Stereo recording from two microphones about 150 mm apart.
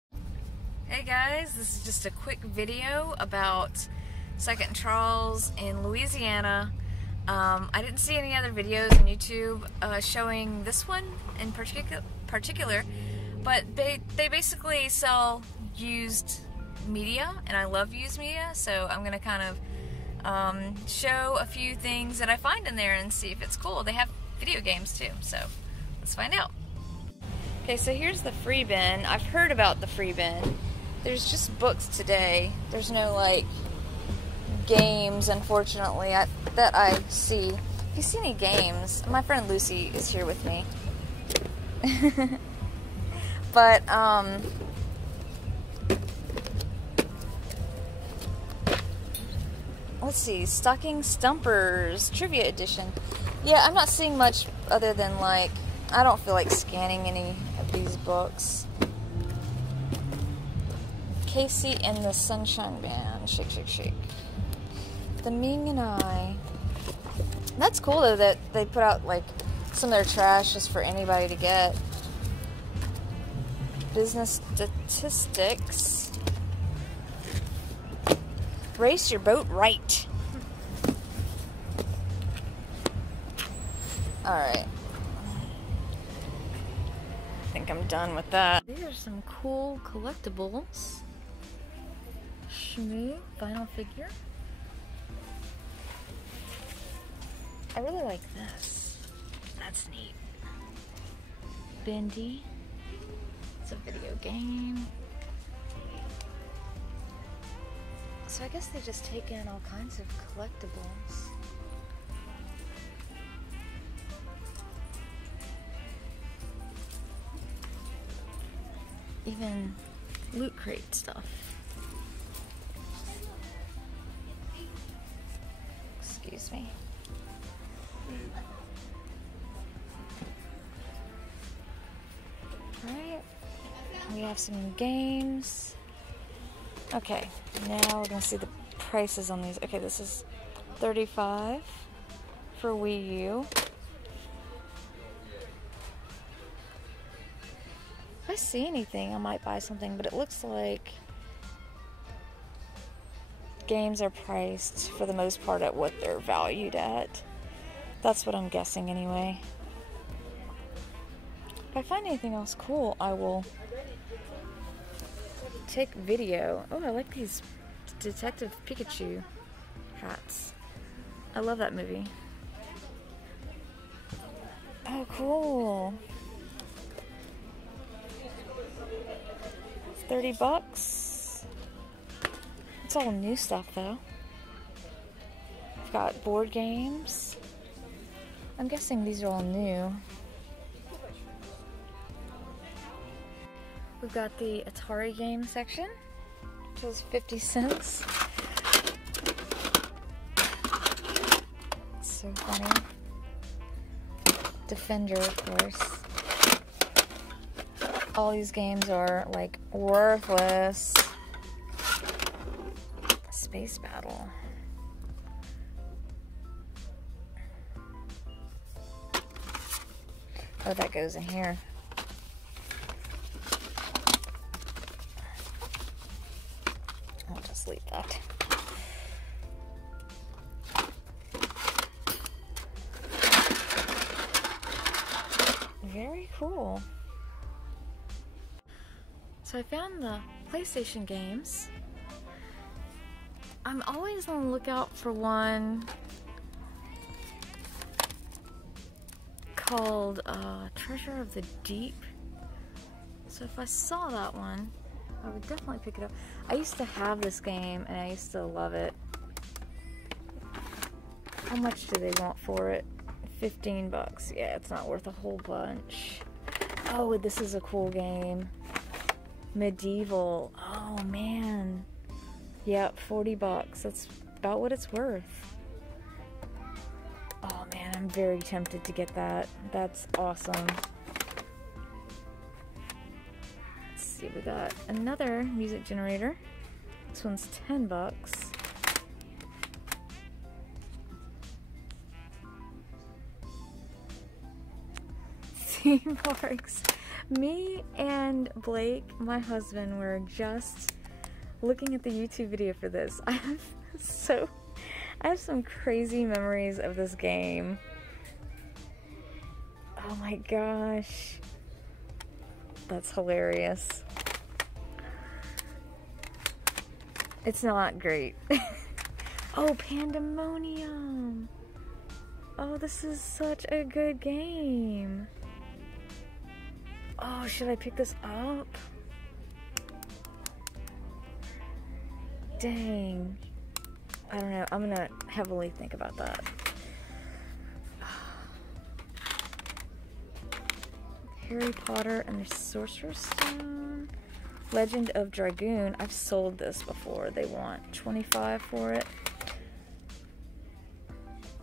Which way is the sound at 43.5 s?
20° right (ahead or behind).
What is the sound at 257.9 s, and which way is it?
A woman's voice, 5° right (ahead or behind).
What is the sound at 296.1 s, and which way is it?
Speech, 5° right (ahead or behind).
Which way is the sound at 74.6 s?
10° right (ahead or behind).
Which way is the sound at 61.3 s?
35° right (ahead or behind).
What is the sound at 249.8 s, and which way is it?
Speech, 10° right (ahead or behind).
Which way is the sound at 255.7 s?
10° right (ahead or behind).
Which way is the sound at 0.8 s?
5° right (ahead or behind).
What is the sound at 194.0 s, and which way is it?
Speech, centre (ahead or behind).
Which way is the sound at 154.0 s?
5° right (ahead or behind).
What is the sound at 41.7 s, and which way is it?
A woman's voice, 25° right (ahead or behind).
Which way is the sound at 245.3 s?
20° right (ahead or behind).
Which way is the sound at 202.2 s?
10° right (ahead or behind).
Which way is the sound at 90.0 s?
20° right (ahead or behind).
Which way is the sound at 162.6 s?
15° right (ahead or behind).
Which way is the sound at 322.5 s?
10° right (ahead or behind).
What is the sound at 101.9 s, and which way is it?
Speech, 5° right (ahead or behind).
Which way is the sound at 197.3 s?
25° right (ahead or behind).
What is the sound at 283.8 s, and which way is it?
Speech, centre (ahead or behind).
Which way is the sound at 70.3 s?
25° right (ahead or behind).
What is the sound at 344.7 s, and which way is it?
A woman's voice, 10° right (ahead or behind).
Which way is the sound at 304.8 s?
5° right (ahead or behind).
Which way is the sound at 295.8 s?
20° right (ahead or behind).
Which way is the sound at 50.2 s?
15° right (ahead or behind).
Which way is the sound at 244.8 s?
5° right (ahead or behind).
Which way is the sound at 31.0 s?
25° right (ahead or behind).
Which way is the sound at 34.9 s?
35° right (ahead or behind).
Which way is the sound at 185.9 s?
15° right (ahead or behind).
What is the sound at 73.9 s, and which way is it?
Speech, 25° right (ahead or behind).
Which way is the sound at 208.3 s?
20° right (ahead or behind).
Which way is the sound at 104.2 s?
20° right (ahead or behind).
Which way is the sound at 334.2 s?
10° right (ahead or behind).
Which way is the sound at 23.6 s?
5° right (ahead or behind).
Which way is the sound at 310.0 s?
5° right (ahead or behind).